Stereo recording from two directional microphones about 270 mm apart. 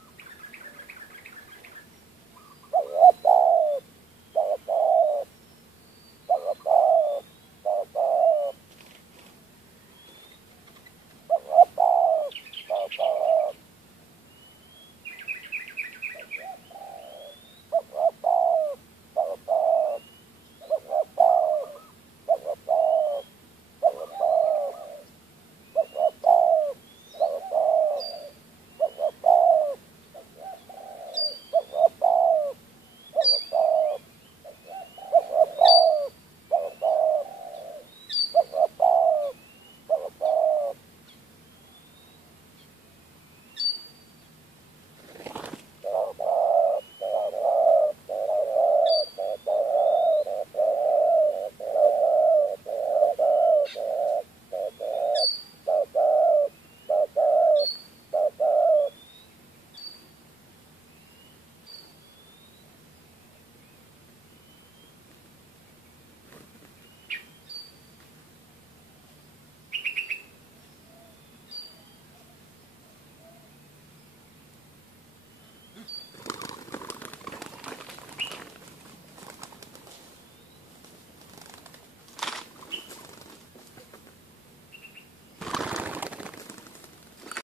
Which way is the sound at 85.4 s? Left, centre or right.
Centre.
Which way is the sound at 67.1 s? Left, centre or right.
Right.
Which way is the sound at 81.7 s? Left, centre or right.
Centre.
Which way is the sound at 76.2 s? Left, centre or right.
Centre.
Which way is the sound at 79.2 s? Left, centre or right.
Centre.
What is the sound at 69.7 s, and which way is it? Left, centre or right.
Bird, right.